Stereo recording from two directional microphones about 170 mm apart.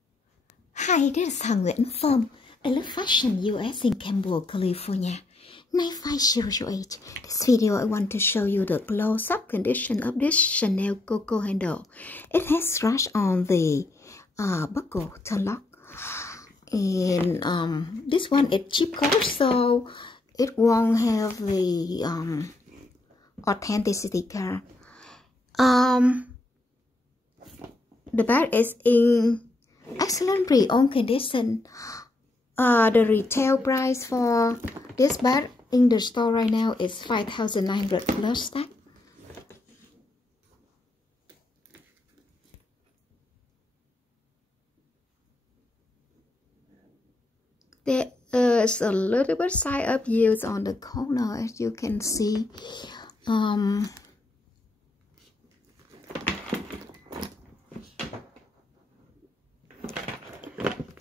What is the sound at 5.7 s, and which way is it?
Speech, 25° left (ahead or behind).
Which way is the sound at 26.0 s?
10° right (ahead or behind).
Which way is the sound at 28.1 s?
10° left (ahead or behind).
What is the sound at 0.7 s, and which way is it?
A woman's voice, 45° left (ahead or behind).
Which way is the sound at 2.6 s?
25° left (ahead or behind).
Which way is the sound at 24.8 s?
5° left (ahead or behind).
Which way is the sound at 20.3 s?
20° left (ahead or behind).